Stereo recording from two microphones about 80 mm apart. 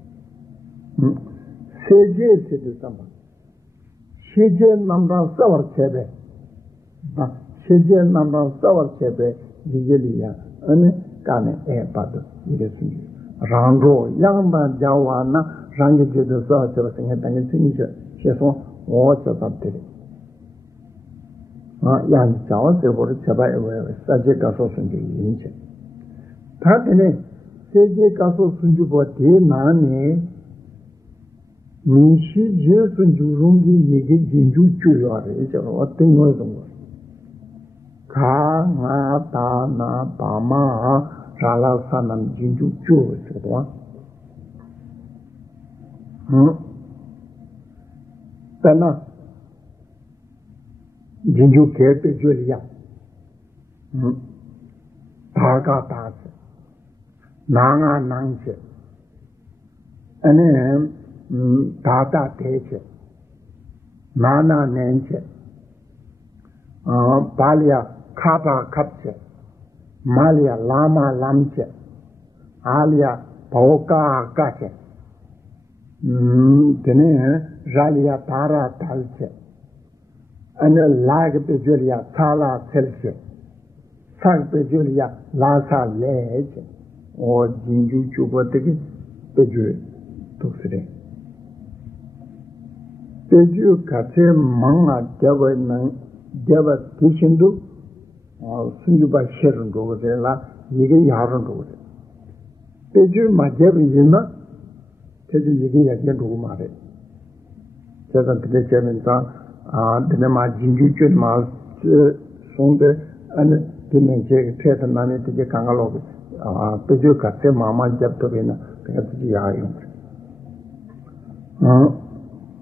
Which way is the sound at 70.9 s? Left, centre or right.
Right.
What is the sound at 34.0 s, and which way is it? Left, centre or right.
A man's voice, right.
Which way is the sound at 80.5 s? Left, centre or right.
Right.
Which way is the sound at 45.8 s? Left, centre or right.
Right.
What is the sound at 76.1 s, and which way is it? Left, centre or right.
Speech, right.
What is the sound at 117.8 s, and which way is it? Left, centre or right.
A man's voice, right.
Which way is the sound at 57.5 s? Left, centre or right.
Right.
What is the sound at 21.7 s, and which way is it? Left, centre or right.
A man's voice, right.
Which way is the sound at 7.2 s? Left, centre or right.
Right.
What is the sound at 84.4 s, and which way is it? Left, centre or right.
A man's voice, right.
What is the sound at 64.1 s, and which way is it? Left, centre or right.
Speech, right.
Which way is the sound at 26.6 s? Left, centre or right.
Right.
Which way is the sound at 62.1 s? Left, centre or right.
Right.